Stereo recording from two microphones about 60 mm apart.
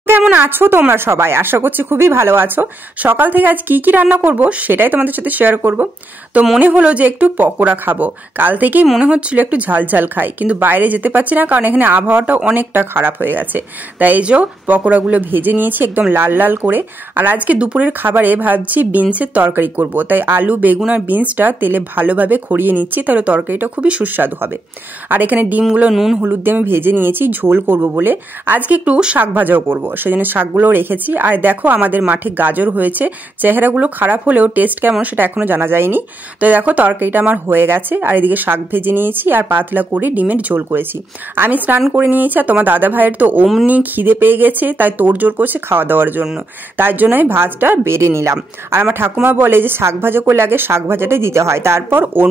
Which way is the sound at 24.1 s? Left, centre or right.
Right.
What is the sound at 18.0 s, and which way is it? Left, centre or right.
Speech, right.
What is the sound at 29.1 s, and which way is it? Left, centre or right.
Speech, right.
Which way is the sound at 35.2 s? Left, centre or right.
Right.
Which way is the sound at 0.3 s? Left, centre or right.
Right.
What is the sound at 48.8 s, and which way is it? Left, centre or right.
Speech, right.